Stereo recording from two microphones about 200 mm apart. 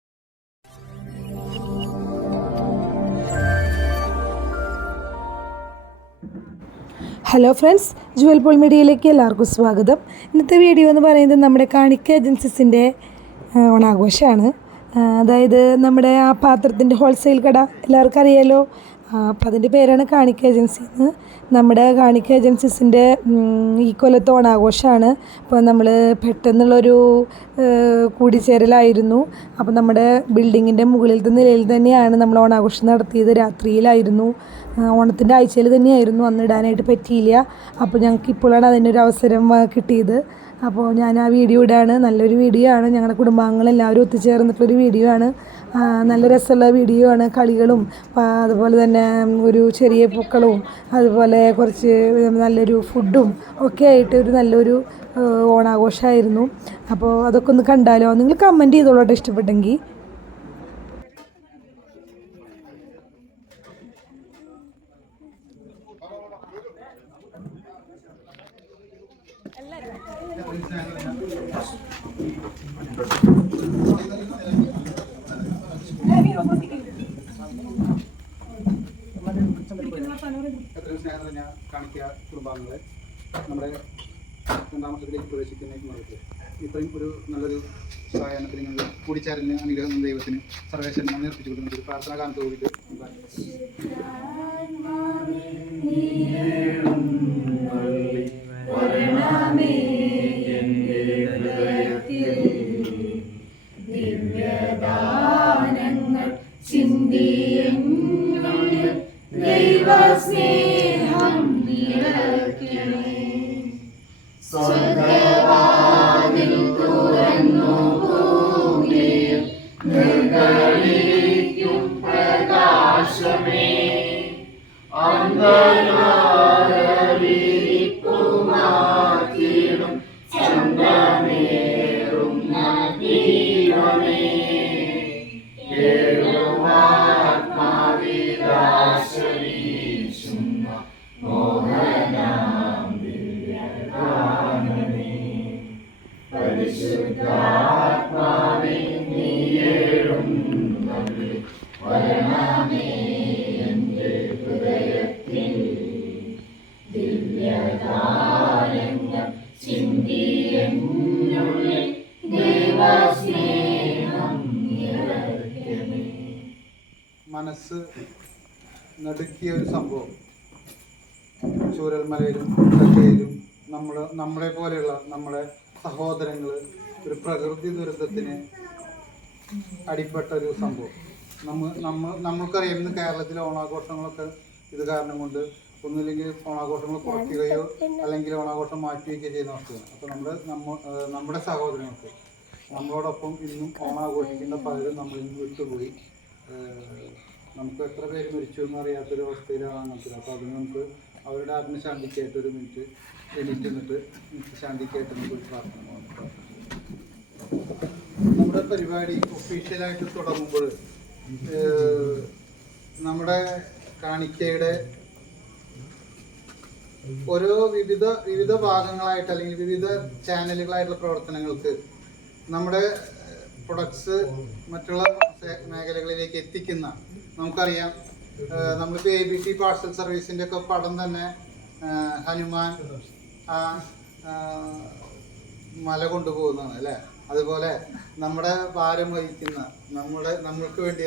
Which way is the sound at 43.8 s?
25° right (ahead or behind).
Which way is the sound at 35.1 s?
25° right (ahead or behind).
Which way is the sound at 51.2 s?
25° right (ahead or behind).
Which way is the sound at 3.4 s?
Centre (ahead or behind).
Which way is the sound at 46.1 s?
25° right (ahead or behind).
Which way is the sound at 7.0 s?
30° right (ahead or behind).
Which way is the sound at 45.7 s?
Centre (ahead or behind).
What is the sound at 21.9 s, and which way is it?
A woman's voice, 35° right (ahead or behind).